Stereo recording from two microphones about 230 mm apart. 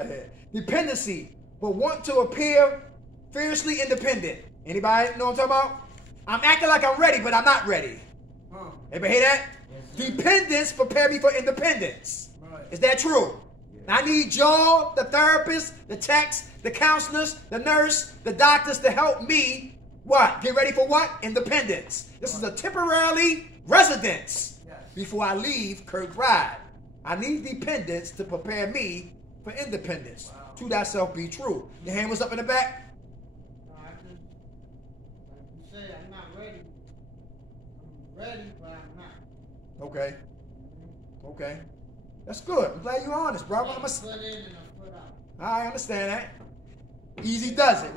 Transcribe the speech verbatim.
Dependency, but want to appear fiercely independent. Anybody know what I'm talking about? I'm acting like I'm ready, but I'm not ready. Huh. Anybody hear that? Yes, dependence prepare me for independence. Right. Is that true? Yeah. I need y'all, the therapist, the techs, the counselors, the nurse, the doctors to help me, what? Get ready for what? Independence. This right. is a temporary residence yes. before I leave Kirkbride. I need dependence to prepare me for independence. Wow. To thyself be true. Your hand was up in the back? Ready, but I'm not. Okay. Okay. That's good. I'm glad you're honest, bro. I'm a... Put in and I put out. I understand that. Easy does it.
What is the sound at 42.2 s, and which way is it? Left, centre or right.
Speech, centre.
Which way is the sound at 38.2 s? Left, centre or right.
Centre.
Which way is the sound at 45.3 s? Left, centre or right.
Centre.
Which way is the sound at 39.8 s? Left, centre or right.
Centre.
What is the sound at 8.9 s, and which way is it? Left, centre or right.
A man's voice, centre.